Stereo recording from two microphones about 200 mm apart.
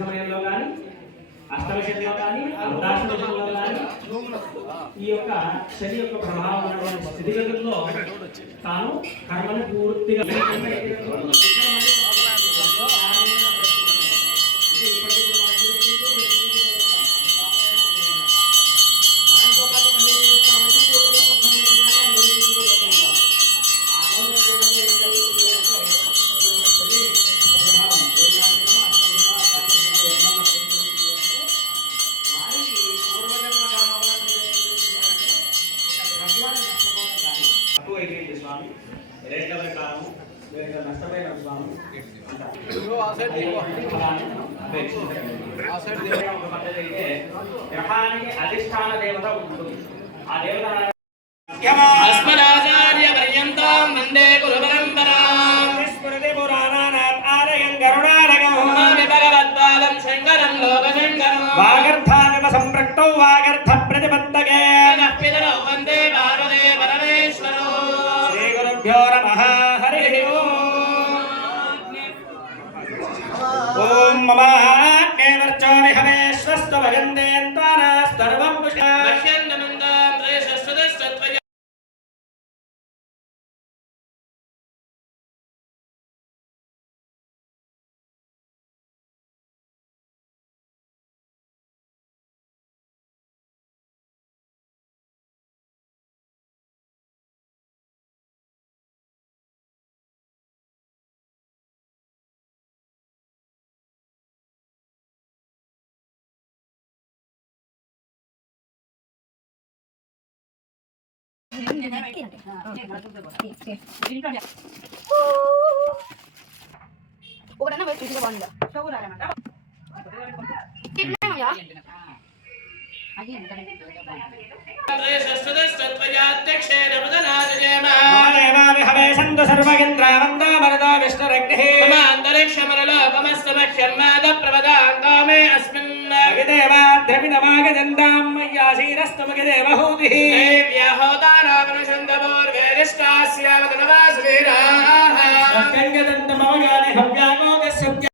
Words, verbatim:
సమయంలో కానీ అష్టమ శనిలో కానీ అర్ధాష్టమంలో కానీ ఈ యొక్క శని యొక్క ప్రభావం ఉన్నటువంటి స్థితిగతుల్లో తాను కర్మను పూర్తిగా రెండవ కాలము నష్టమైన స్వామి గ్రహానికి అధిష్టాన దేవత ఉంటుంది. ఆ దేవత అస్మదాచార్య పర్యంతం వందే గురు పరంపరాం స్మృతి పురాణానాం ఆలయం గరుడాలయం నమామి భగవత్పాదం శంకరం లోకశంకరం వాగర్థానవ సంపృక్తౌ వాగర్థ ప్రతిపత్తకే నఃపితరౌ వందే భారతే పరమేశ్వరో శ్రీ గురుభ్యో నమః. హరి ఓం మమాగ్నే వర్చో విహవేశ్వస్తు భగందేన్తానా సర్వం పుష్యన్నమందాం రేషస్తదస్తత్వయ ఒకటన్నా వేసి చూసి బాగుంది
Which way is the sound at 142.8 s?
30° left (ahead or behind).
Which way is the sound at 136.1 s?
30° left (ahead or behind).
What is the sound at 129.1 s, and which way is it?
Music, 30° left (ahead or behind).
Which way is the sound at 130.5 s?
30° left (ahead or behind).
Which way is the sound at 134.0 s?
55° left (ahead or behind).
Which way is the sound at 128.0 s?
40° left (ahead or behind).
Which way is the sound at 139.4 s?
30° left (ahead or behind).